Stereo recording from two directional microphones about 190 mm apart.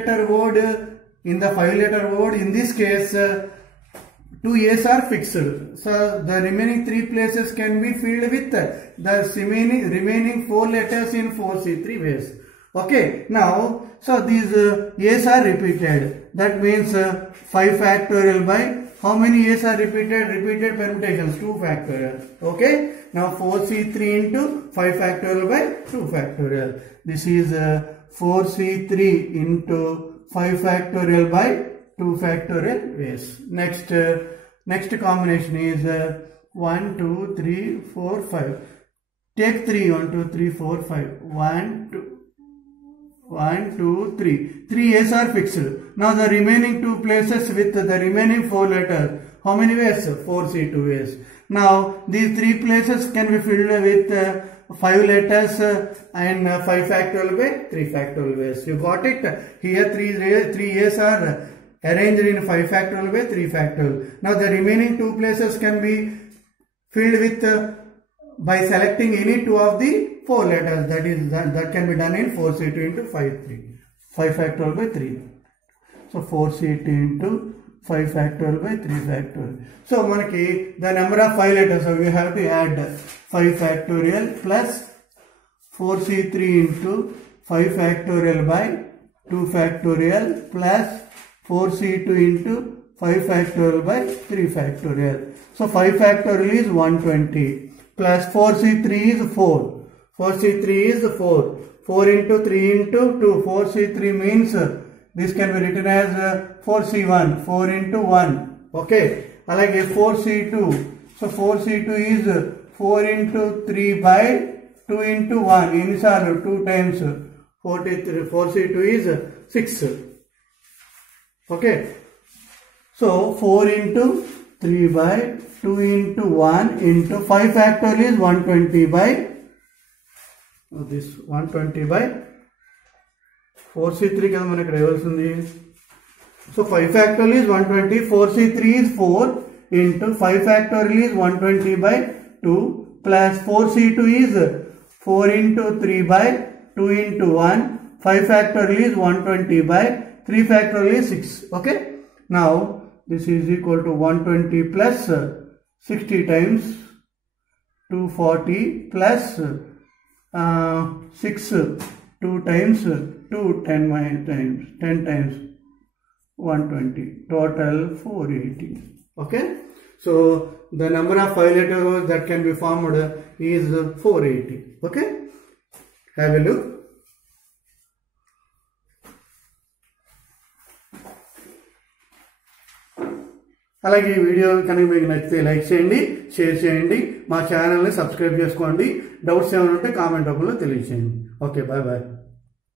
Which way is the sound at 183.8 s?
10° left (ahead or behind).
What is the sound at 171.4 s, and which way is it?
A man's voice, 40° left (ahead or behind).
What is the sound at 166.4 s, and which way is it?
Speech, 5° left (ahead or behind).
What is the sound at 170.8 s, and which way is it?
Speech, 40° left (ahead or behind).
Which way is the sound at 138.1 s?
30° left (ahead or behind).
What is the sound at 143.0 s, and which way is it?
A man's voice, 5° left (ahead or behind).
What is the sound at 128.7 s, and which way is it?
Speech, 15° left (ahead or behind).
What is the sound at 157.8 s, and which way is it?
A man's voice, 10° left (ahead or behind).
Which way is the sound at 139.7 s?
10° left (ahead or behind).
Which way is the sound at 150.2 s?
5° left (ahead or behind).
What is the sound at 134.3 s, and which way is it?
A man's voice, 30° left (ahead or behind).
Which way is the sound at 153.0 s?
5° left (ahead or behind).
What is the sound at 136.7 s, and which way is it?
Speech, 45° left (ahead or behind).